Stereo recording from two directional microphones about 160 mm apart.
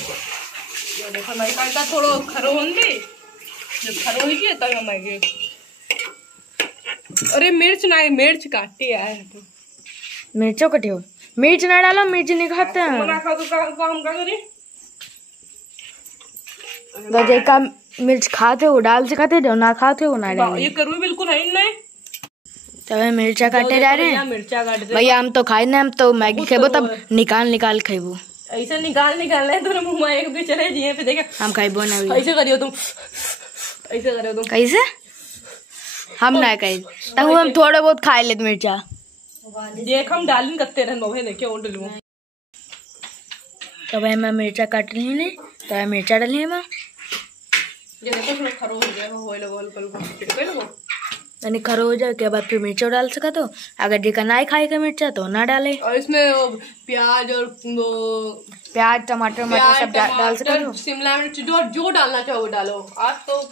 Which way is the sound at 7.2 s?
80° left.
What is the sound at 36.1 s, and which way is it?
A woman's voice, centre (ahead or behind).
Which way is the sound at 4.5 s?
40° left (ahead or behind).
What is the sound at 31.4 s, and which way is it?
Speech, 10° right (ahead or behind).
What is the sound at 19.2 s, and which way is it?
Speech, 10° left (ahead or behind).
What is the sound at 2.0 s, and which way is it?
Speech, 35° left (ahead or behind).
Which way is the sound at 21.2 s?
15° left (ahead or behind).